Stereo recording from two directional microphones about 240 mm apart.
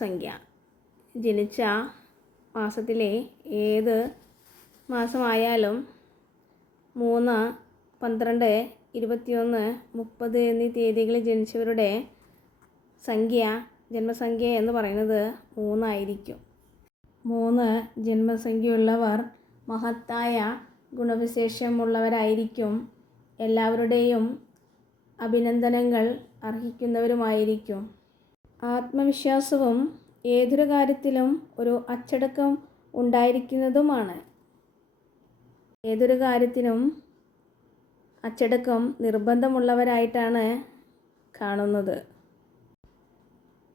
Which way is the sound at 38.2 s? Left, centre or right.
Centre.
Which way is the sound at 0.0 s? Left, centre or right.
Centre.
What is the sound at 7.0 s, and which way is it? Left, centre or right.
A woman's voice, centre.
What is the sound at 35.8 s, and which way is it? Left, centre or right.
A woman's voice, centre.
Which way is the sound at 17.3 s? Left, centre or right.
Centre.